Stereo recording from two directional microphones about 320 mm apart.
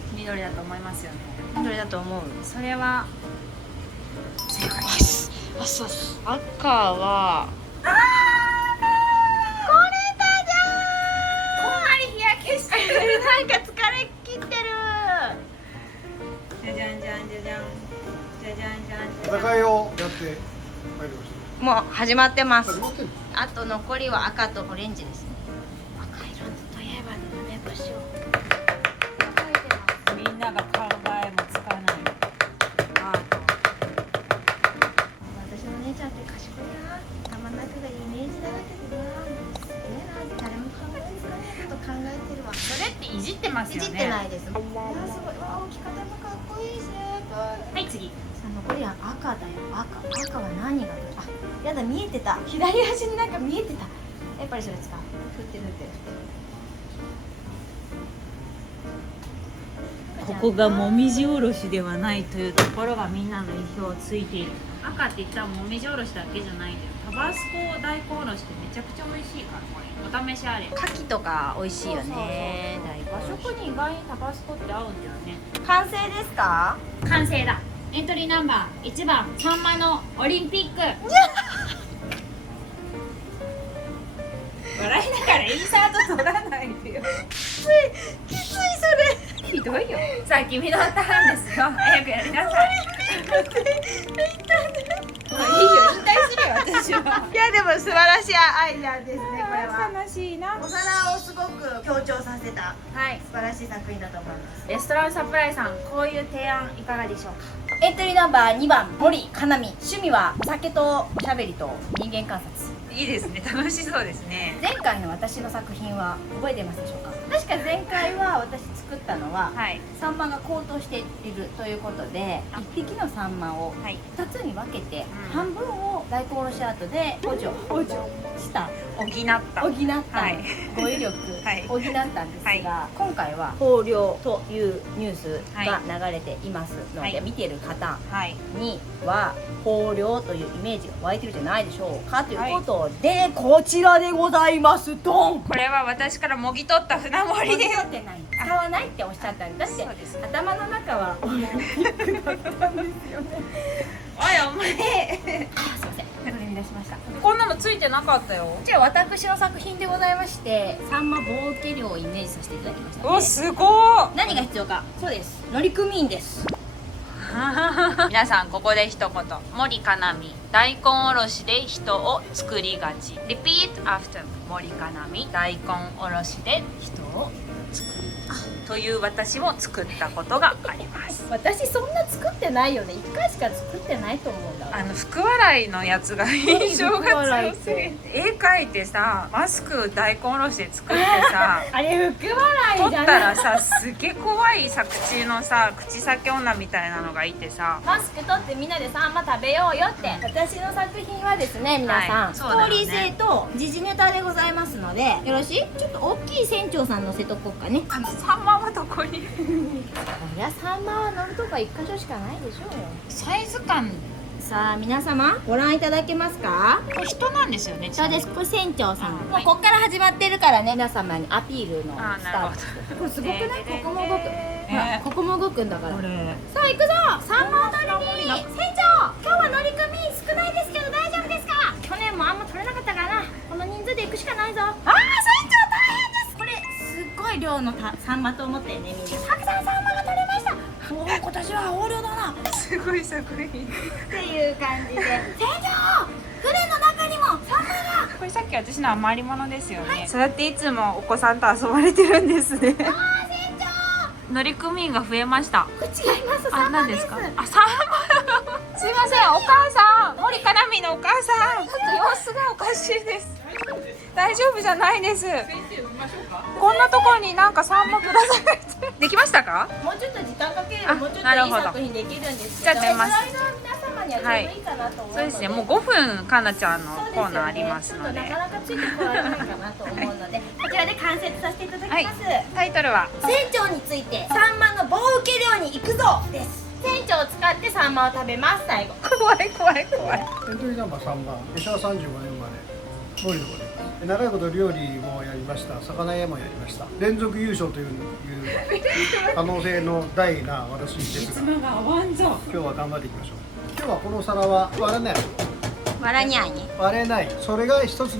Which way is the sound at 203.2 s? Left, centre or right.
Centre.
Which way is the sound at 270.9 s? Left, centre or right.
Centre.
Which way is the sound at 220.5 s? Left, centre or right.
Centre.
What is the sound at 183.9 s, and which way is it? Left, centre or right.
Speech, centre.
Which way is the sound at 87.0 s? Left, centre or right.
Centre.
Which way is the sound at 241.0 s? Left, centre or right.
Centre.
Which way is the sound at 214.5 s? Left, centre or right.
Centre.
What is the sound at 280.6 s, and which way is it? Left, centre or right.
Speech, centre.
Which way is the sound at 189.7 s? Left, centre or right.
Centre.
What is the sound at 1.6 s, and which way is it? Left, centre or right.
Speech, centre.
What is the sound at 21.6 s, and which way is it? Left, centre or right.
Speech, centre.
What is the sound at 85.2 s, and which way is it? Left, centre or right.
A woman's voice, right.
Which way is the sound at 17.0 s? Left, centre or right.
Centre.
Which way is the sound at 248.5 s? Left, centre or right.
Centre.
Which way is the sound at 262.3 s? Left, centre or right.
Centre.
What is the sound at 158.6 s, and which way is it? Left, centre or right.
A woman's voice, right.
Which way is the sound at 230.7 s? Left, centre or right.
Centre.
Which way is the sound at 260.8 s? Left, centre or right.
Centre.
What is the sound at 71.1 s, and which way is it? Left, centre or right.
A woman's voice, centre.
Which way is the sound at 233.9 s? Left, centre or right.
Centre.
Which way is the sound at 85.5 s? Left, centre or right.
Centre.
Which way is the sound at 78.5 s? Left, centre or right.
Right.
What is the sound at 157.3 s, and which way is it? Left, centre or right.
A woman's voice, centre.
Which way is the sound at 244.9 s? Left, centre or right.
Centre.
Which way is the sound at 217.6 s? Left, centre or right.
Centre.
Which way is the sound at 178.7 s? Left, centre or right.
Centre.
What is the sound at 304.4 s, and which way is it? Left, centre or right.
Speech, centre.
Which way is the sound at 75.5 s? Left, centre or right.
Centre.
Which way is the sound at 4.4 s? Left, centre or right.
Centre.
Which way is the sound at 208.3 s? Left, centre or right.
Centre.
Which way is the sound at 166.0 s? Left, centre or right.
Centre.